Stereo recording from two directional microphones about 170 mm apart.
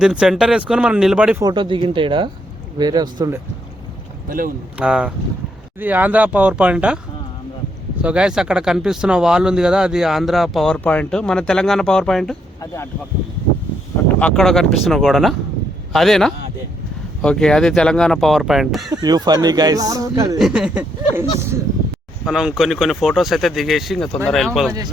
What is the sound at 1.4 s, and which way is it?
Speech, 25° right (ahead or behind).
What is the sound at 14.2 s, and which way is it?
Speech, 5° left (ahead or behind).